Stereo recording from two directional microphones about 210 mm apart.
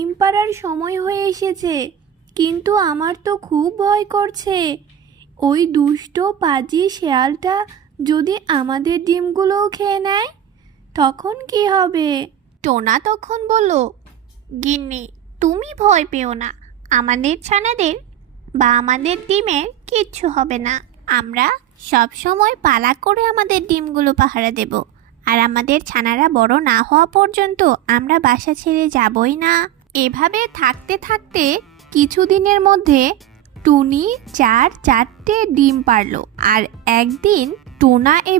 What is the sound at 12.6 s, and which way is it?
A woman's voice, 35° right (ahead or behind).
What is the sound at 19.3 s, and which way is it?
A woman's voice, 30° right (ahead or behind).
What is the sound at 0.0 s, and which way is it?
Speech, 15° right (ahead or behind).